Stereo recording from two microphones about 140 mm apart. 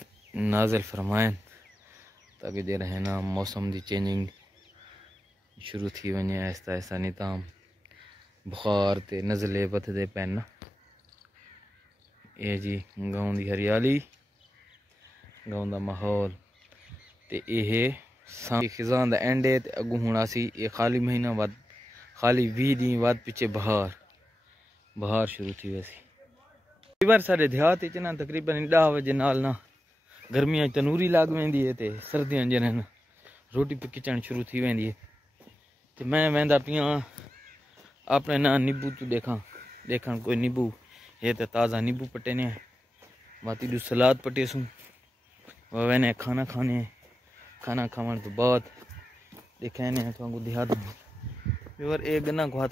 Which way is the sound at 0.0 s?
10° right (ahead or behind).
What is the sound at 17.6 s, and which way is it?
Speech, 15° right (ahead or behind).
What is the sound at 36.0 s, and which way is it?
Speech, 10° right (ahead or behind).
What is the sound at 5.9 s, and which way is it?
Speech, 20° right (ahead or behind).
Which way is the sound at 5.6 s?
40° right (ahead or behind).